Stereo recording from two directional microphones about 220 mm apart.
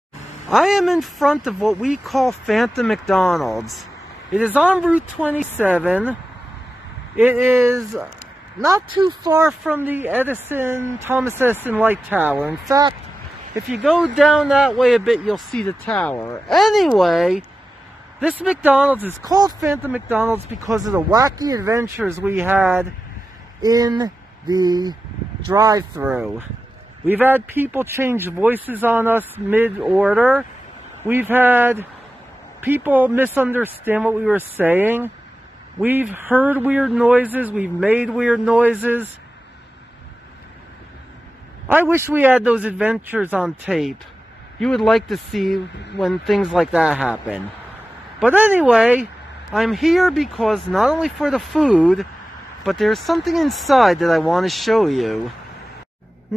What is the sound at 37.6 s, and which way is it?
A man's voice, 10° right (ahead or behind).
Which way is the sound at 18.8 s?
5° right (ahead or behind).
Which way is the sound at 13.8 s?
Centre (ahead or behind).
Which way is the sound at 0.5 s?
Centre (ahead or behind).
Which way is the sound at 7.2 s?
10° right (ahead or behind).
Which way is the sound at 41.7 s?
10° right (ahead or behind).